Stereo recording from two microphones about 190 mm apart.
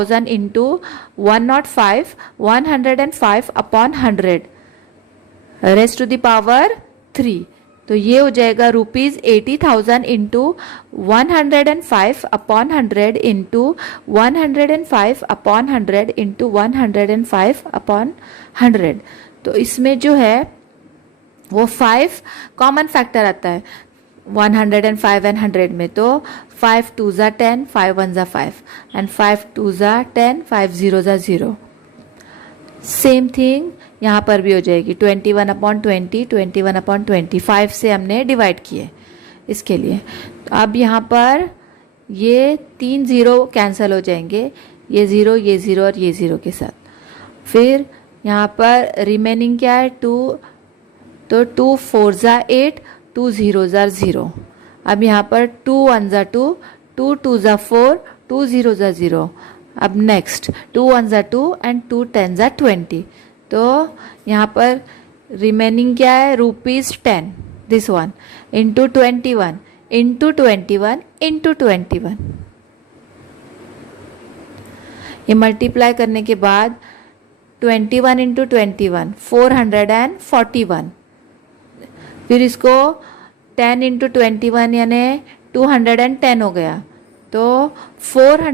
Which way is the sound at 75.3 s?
45° right (ahead or behind).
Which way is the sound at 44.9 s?
50° right (ahead or behind).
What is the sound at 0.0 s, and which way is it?
A woman's voice, 55° right (ahead or behind).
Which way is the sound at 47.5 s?
50° right (ahead or behind).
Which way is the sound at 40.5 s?
55° right (ahead or behind).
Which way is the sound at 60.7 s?
50° right (ahead or behind).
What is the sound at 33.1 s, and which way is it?
Speech, 50° right (ahead or behind).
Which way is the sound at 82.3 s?
50° right (ahead or behind).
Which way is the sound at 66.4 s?
50° right (ahead or behind).